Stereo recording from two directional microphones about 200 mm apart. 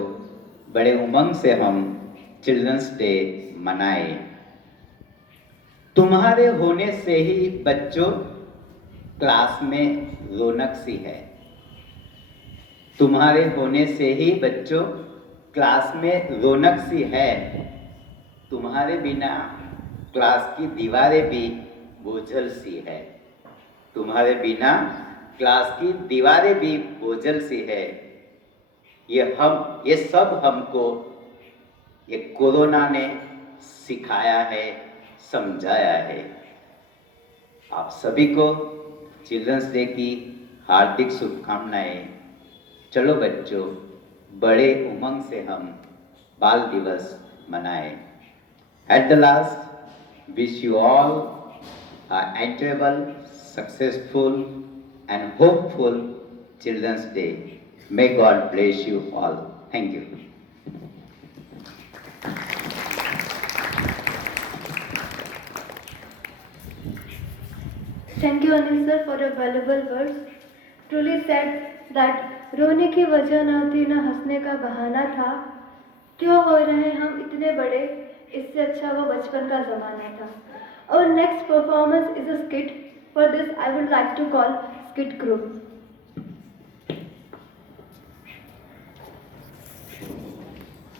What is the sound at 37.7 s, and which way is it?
Speech, 55° left (ahead or behind).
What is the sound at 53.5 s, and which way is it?
Speech, 55° left (ahead or behind).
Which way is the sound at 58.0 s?
55° left (ahead or behind).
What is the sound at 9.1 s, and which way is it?
Speech, 55° left (ahead or behind).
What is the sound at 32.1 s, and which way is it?
Speech, 55° left (ahead or behind).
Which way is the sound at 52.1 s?
55° left (ahead or behind).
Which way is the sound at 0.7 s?
55° left (ahead or behind).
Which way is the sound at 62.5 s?
55° right (ahead or behind).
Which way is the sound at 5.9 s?
55° left (ahead or behind).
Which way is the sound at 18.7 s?
55° left (ahead or behind).